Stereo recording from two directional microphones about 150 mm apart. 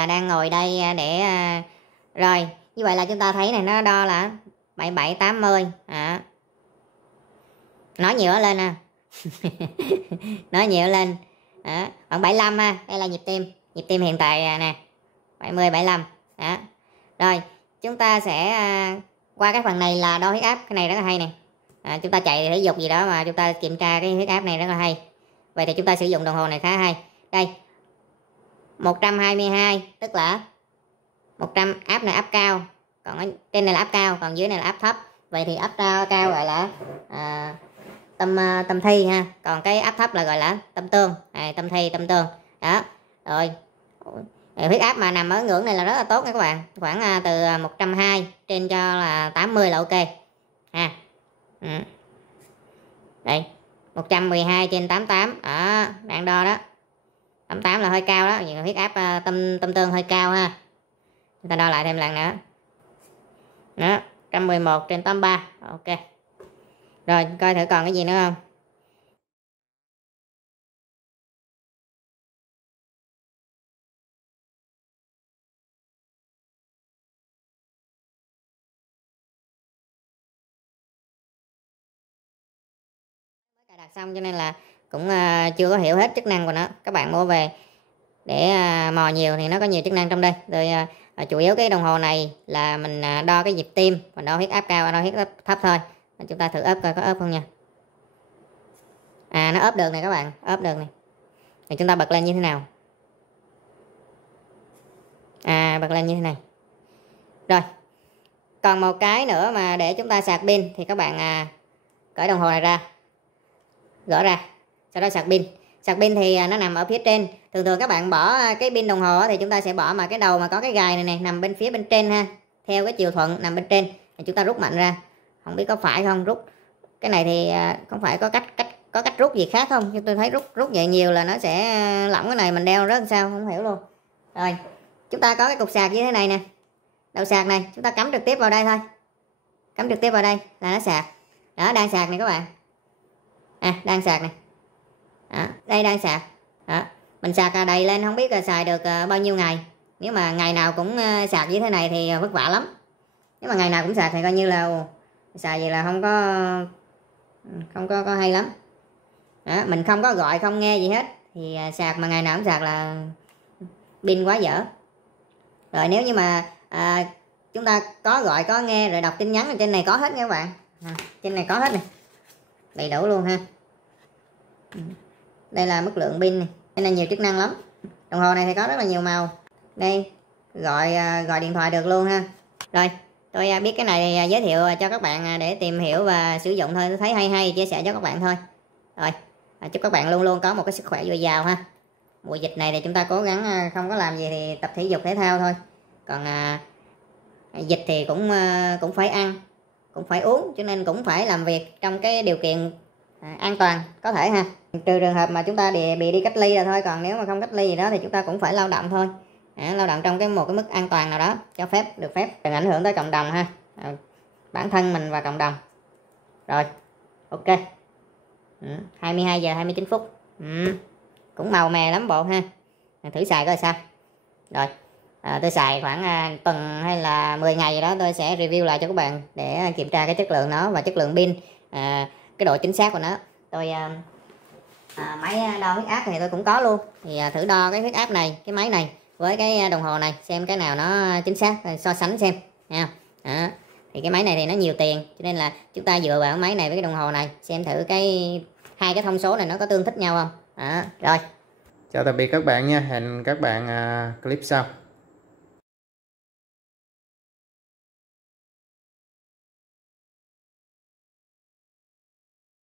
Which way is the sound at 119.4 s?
40° right (ahead or behind).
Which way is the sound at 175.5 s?
20° right (ahead or behind).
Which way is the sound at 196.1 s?
35° right (ahead or behind).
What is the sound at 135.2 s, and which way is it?
A woman's voice, 40° right (ahead or behind).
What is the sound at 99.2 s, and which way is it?
A woman's voice, 40° right (ahead or behind).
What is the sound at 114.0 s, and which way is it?
A woman's voice, 35° right (ahead or behind).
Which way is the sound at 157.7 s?
20° right (ahead or behind).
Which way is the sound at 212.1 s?
5° right (ahead or behind).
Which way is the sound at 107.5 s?
45° right (ahead or behind).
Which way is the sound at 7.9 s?
40° right (ahead or behind).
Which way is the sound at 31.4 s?
40° right (ahead or behind).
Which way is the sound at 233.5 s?
5° right (ahead or behind).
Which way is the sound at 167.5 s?
35° right (ahead or behind).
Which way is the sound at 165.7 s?
40° right (ahead or behind).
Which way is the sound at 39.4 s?
40° right (ahead or behind).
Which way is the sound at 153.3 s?
20° right (ahead or behind).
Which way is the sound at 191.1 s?
40° right (ahead or behind).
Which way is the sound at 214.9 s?
5° right (ahead or behind).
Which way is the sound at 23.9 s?
40° right (ahead or behind).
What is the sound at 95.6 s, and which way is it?
A woman's voice, 45° right (ahead or behind).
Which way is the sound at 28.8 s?
40° right (ahead or behind).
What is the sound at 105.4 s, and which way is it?
A woman's voice, 40° right (ahead or behind).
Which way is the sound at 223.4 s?
20° right (ahead or behind).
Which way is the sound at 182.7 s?
40° right (ahead or behind).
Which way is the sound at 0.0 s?
40° right (ahead or behind).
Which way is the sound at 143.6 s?
35° right (ahead or behind).